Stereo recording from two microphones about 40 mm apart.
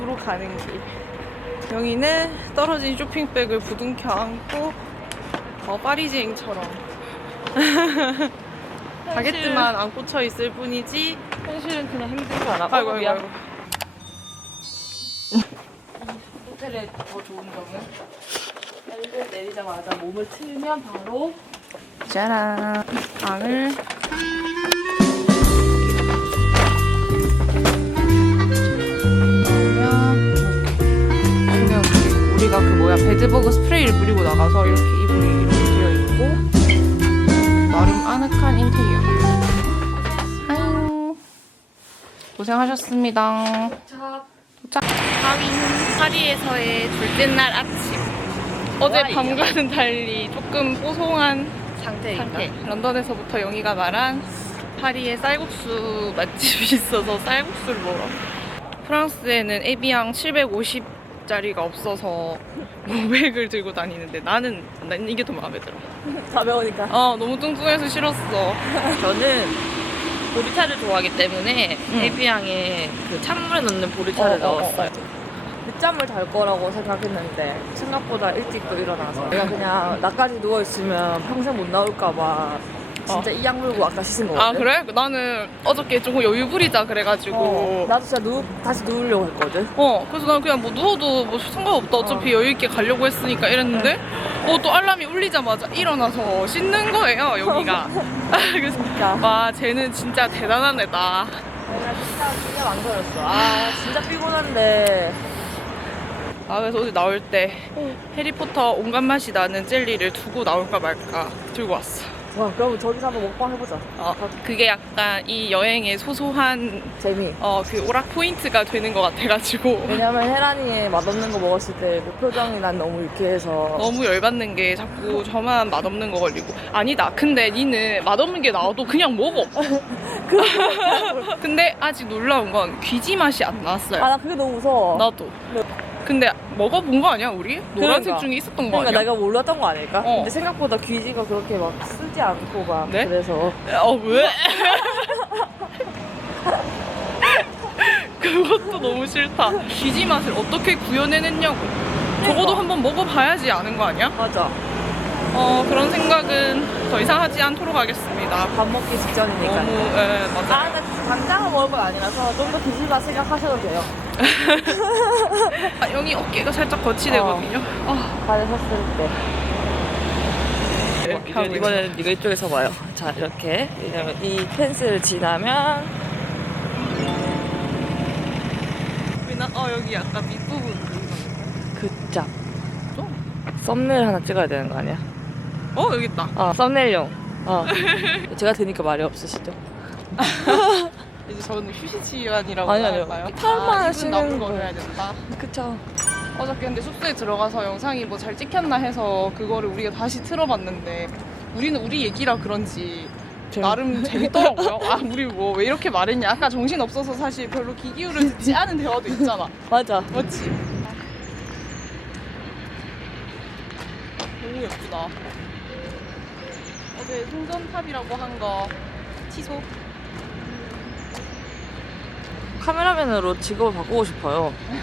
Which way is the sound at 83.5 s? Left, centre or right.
Right.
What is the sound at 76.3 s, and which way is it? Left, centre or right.
Speech, right.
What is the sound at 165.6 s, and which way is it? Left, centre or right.
Speech, centre.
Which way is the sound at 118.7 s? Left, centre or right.
Left.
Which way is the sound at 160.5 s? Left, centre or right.
Right.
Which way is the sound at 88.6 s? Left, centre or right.
Right.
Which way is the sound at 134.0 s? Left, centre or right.
Right.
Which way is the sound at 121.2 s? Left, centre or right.
Right.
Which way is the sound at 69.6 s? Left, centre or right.
Left.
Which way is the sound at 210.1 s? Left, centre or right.
Centre.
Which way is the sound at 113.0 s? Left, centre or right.
Right.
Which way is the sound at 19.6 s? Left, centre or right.
Right.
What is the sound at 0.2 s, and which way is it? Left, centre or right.
Speech, right.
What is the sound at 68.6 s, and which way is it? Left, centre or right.
Speech, right.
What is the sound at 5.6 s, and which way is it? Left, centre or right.
Speech, right.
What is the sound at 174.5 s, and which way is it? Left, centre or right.
Speech, left.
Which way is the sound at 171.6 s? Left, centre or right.
Centre.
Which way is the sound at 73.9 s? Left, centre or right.
Right.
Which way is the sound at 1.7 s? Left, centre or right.
Right.